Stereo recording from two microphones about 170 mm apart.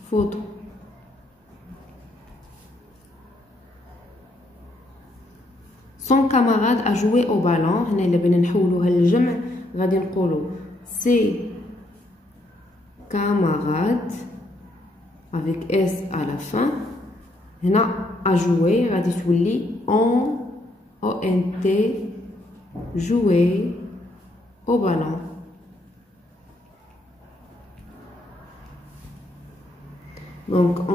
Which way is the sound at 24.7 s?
45° left (ahead or behind).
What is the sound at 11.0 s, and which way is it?
A woman's voice, 50° left (ahead or behind).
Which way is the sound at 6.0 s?
45° left (ahead or behind).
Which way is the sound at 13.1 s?
45° left (ahead or behind).